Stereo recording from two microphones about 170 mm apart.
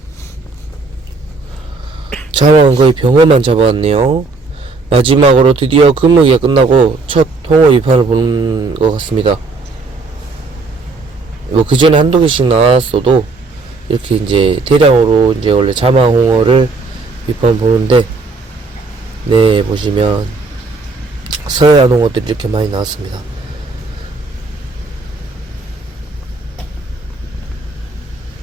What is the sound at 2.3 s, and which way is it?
Speech, 30° right (ahead or behind).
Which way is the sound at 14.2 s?
30° right (ahead or behind).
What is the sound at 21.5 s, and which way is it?
Speech, 25° right (ahead or behind).